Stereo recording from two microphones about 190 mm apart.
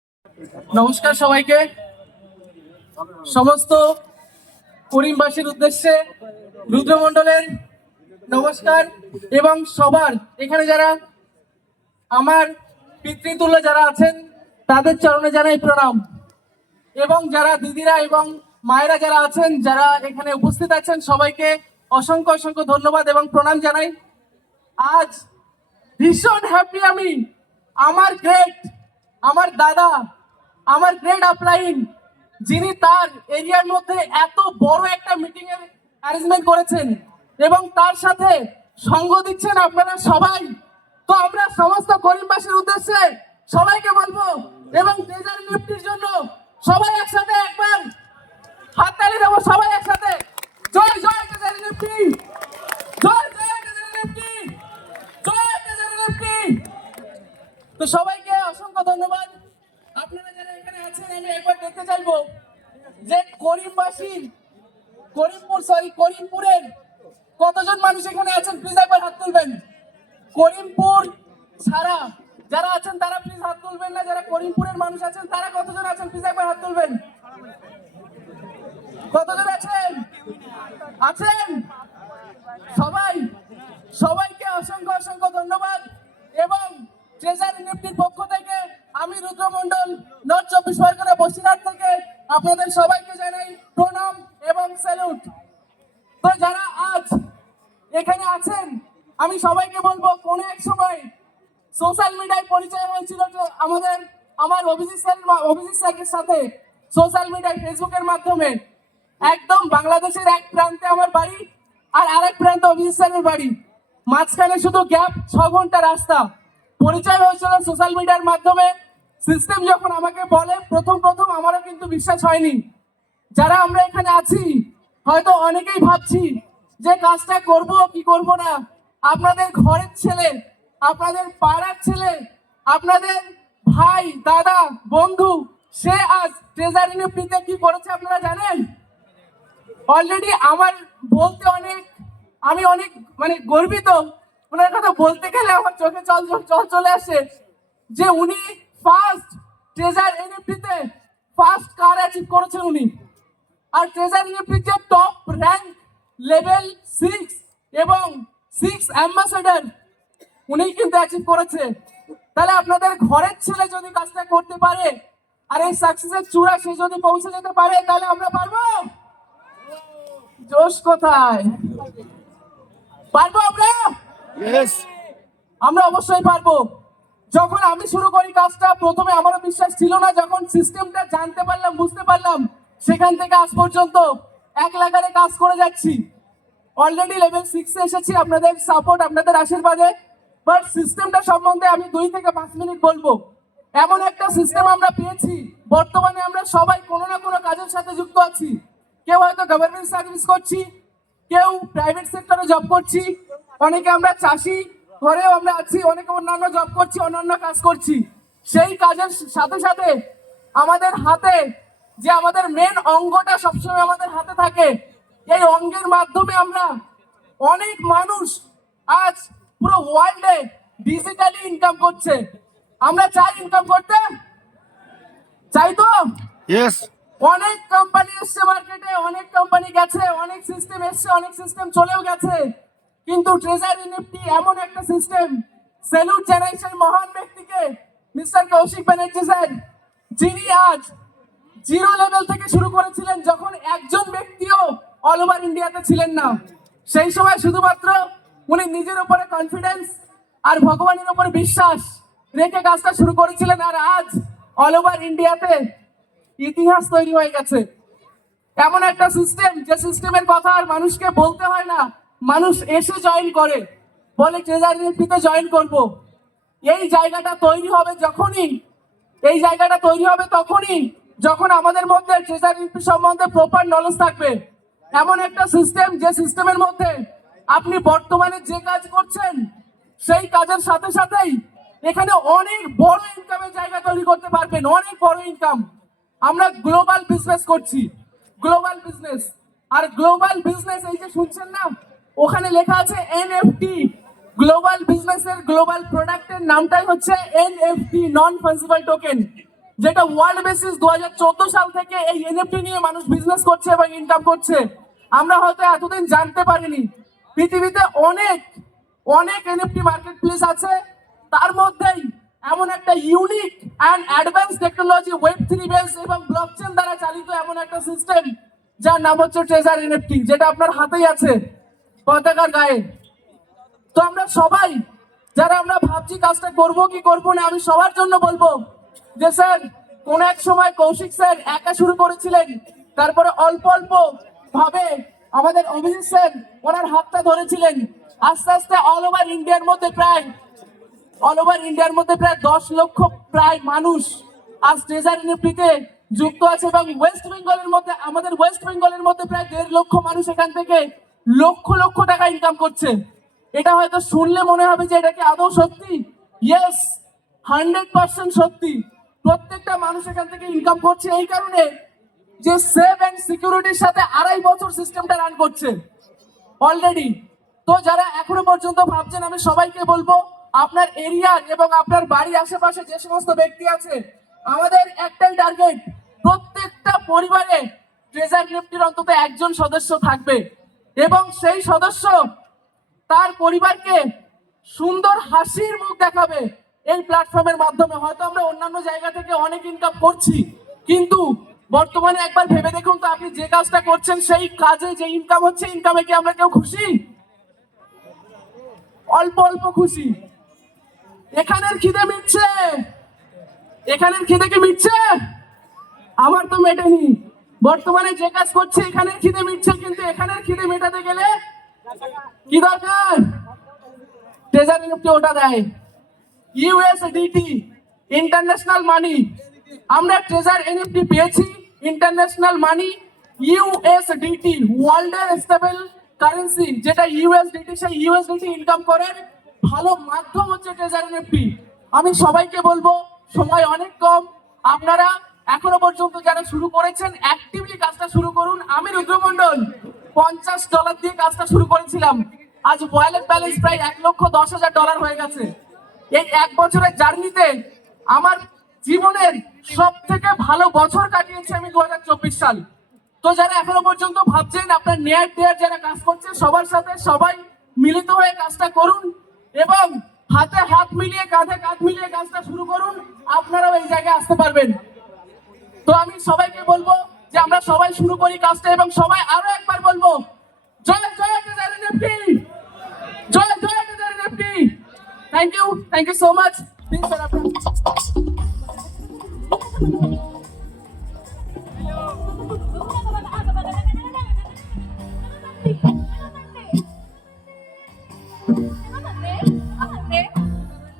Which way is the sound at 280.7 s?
5° left (ahead or behind).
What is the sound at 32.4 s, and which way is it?
A woman's voice, 10° right (ahead or behind).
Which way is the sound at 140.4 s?
5° left (ahead or behind).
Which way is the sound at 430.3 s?
Centre (ahead or behind).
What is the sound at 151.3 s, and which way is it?
Speech, 5° right (ahead or behind).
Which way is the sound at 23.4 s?
Centre (ahead or behind).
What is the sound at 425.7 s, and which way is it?
A woman's voice, 5° left (ahead or behind).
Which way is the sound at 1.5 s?
30° right (ahead or behind).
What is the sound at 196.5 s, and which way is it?
Speech, 5° left (ahead or behind).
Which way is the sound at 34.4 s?
20° right (ahead or behind).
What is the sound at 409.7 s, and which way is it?
Speech, 5° left (ahead or behind).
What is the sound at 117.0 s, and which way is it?
Music, 5° right (ahead or behind).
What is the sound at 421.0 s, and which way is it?
Speech, 5° left (ahead or behind).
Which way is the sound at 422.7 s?
5° left (ahead or behind).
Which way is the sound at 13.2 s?
Centre (ahead or behind).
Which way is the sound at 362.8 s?
Centre (ahead or behind).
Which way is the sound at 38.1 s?
5° right (ahead or behind).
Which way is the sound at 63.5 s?
15° right (ahead or behind).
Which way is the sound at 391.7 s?
5° left (ahead or behind).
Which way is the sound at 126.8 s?
Centre (ahead or behind).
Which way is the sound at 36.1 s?
20° right (ahead or behind).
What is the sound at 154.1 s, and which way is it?
Speech, centre (ahead or behind).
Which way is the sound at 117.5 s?
Centre (ahead or behind).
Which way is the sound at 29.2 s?
10° right (ahead or behind).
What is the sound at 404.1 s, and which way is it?
Speech, 5° left (ahead or behind).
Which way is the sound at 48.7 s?
Centre (ahead or behind).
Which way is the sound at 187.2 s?
Centre (ahead or behind).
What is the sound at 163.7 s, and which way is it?
Speech, centre (ahead or behind).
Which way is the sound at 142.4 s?
Centre (ahead or behind).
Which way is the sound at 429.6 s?
30° right (ahead or behind).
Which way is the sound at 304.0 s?
5° left (ahead or behind).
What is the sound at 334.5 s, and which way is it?
A man's voice, 10° right (ahead or behind).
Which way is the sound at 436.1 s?
5° left (ahead or behind).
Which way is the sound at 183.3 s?
5° right (ahead or behind).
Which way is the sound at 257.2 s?
5° left (ahead or behind).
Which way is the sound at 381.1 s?
5° left (ahead or behind).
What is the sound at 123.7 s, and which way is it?
Speech, centre (ahead or behind).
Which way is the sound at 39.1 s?
5° right (ahead or behind).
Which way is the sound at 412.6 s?
5° left (ahead or behind).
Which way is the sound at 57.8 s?
5° right (ahead or behind).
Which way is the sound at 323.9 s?
Centre (ahead or behind).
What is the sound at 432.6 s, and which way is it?
A man's voice, 20° right (ahead or behind).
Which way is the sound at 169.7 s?
40° left (ahead or behind).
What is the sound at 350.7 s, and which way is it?
Speech, 5° left (ahead or behind).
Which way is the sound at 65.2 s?
20° right (ahead or behind).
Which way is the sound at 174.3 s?
Centre (ahead or behind).